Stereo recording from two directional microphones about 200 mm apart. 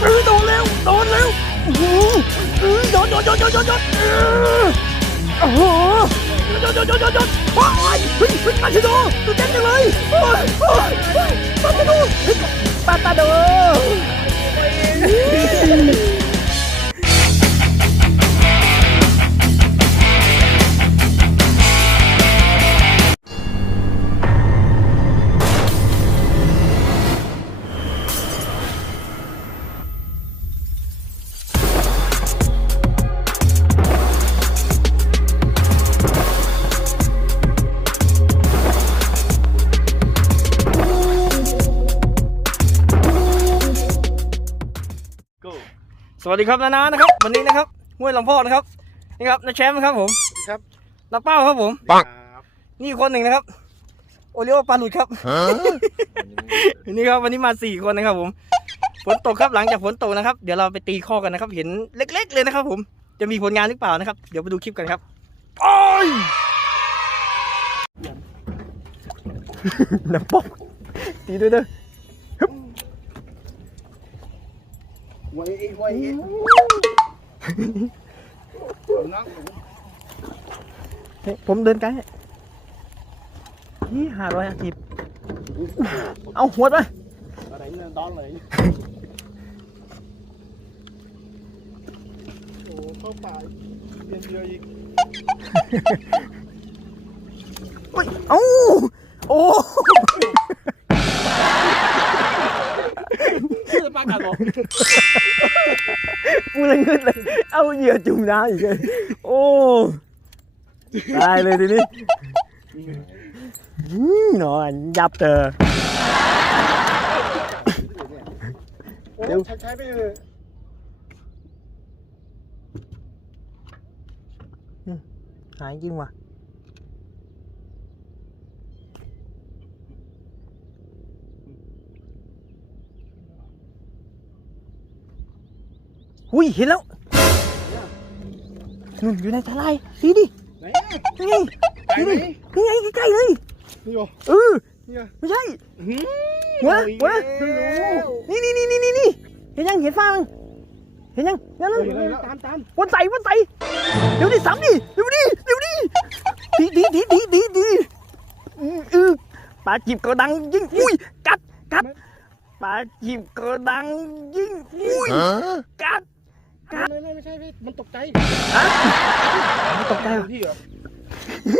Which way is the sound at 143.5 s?
40° right (ahead or behind).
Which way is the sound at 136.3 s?
Centre (ahead or behind).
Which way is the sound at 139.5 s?
25° right (ahead or behind).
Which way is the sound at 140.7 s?
Centre (ahead or behind).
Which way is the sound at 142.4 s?
15° left (ahead or behind).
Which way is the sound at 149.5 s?
10° right (ahead or behind).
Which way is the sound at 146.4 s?
45° right (ahead or behind).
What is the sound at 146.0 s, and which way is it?
Speech, 40° right (ahead or behind).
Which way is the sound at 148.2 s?
Centre (ahead or behind).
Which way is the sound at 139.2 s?
10° right (ahead or behind).